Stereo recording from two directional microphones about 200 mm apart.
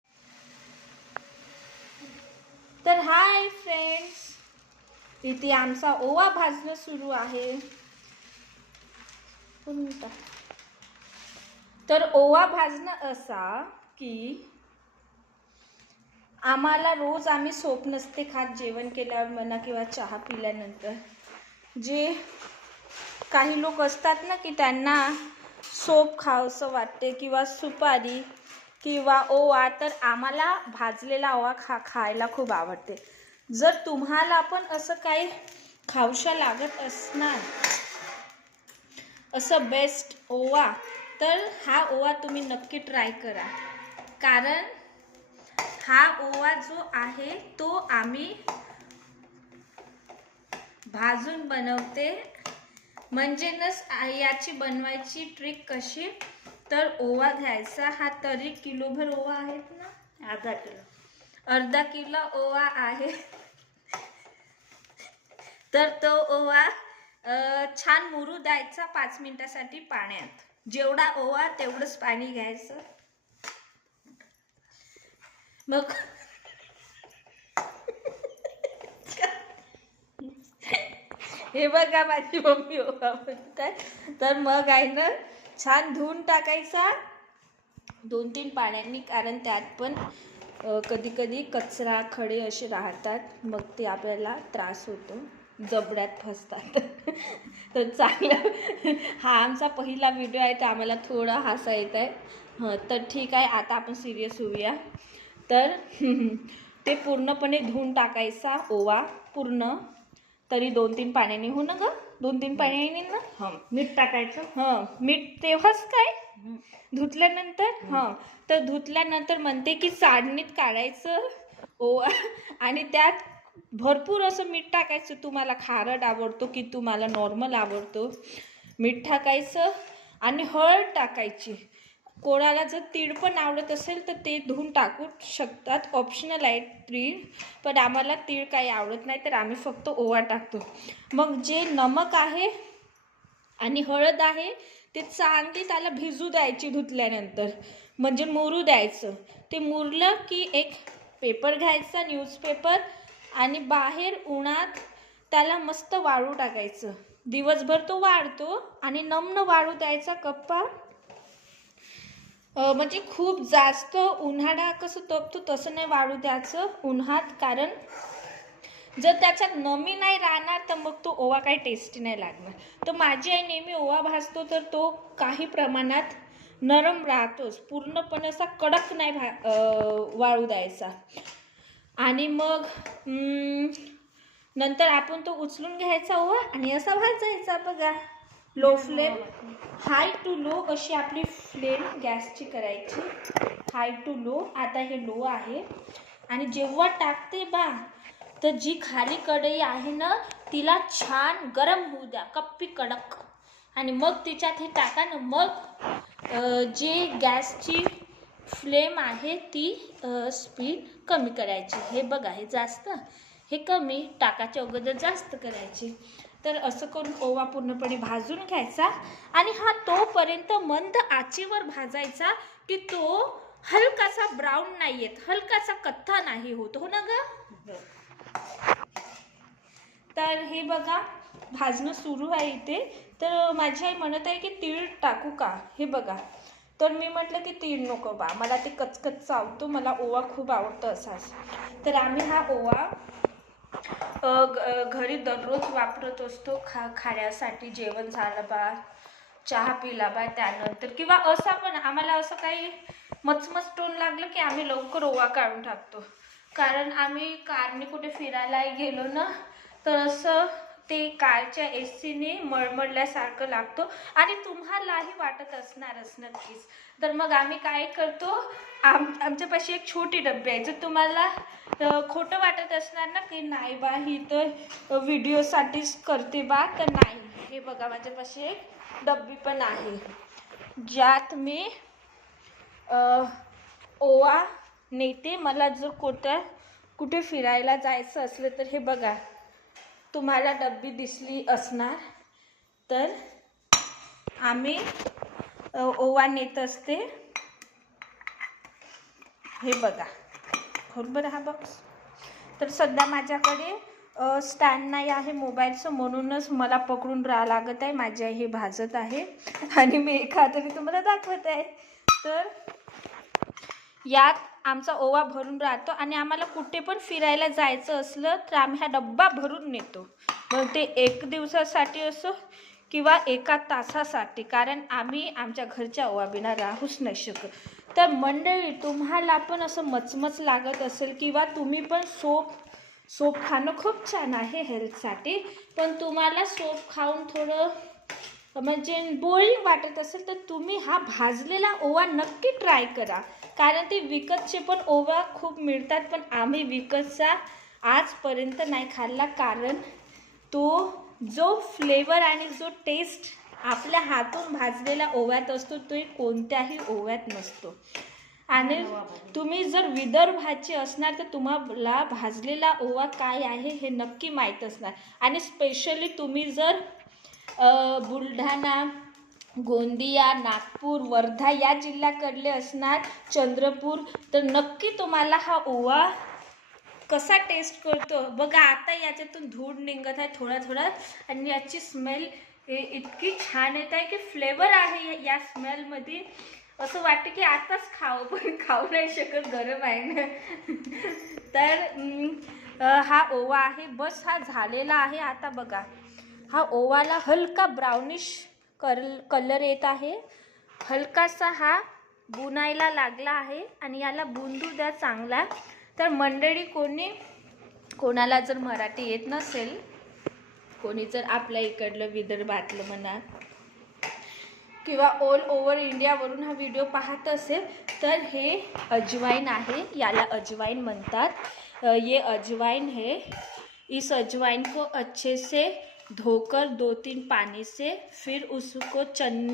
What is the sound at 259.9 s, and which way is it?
Speech, 20° right (ahead or behind).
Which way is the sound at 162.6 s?
30° right (ahead or behind).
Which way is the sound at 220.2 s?
30° left (ahead or behind).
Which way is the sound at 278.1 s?
15° left (ahead or behind).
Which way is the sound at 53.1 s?
50° left (ahead or behind).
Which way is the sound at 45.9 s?
55° left (ahead or behind).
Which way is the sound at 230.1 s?
10° right (ahead or behind).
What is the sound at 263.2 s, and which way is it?
A woman's voice, 45° right (ahead or behind).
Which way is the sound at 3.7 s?
20° right (ahead or behind).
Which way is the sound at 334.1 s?
20° right (ahead or behind).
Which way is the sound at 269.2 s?
45° right (ahead or behind).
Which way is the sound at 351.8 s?
15° right (ahead or behind).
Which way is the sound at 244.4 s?
30° right (ahead or behind).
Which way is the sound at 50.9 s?
55° left (ahead or behind).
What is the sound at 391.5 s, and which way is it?
Speech, 25° left (ahead or behind).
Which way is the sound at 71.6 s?
60° left (ahead or behind).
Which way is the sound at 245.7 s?
55° right (ahead or behind).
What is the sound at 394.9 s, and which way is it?
A woman's voice, 5° right (ahead or behind).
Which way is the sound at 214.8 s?
30° right (ahead or behind).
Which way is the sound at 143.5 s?
30° right (ahead or behind).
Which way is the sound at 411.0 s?
20° right (ahead or behind).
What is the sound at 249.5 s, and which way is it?
A woman's voice, 50° right (ahead or behind).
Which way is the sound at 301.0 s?
Centre (ahead or behind).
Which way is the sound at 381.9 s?
25° left (ahead or behind).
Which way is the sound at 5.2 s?
20° right (ahead or behind).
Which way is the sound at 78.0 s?
50° left (ahead or behind).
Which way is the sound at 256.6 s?
50° right (ahead or behind).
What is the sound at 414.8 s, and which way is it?
A woman's voice, 15° right (ahead or behind).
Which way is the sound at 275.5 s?
20° right (ahead or behind).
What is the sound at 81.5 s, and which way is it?
A woman's voice, 10° right (ahead or behind).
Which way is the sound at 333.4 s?
15° right (ahead or behind).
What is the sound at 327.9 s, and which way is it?
A woman's voice, 5° right (ahead or behind).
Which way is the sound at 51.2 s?
55° left (ahead or behind).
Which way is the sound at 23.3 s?
15° right (ahead or behind).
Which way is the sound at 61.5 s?
50° left (ahead or behind).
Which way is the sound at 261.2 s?
45° right (ahead or behind).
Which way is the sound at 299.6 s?
Centre (ahead or behind).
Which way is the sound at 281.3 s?
5° right (ahead or behind).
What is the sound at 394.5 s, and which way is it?
A woman's voice, 25° right (ahead or behind).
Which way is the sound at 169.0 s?
30° right (ahead or behind).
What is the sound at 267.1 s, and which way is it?
A woman's voice, 45° right (ahead or behind).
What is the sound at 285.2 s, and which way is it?
A woman's voice, 10° left (ahead or behind).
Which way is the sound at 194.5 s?
30° right (ahead or behind).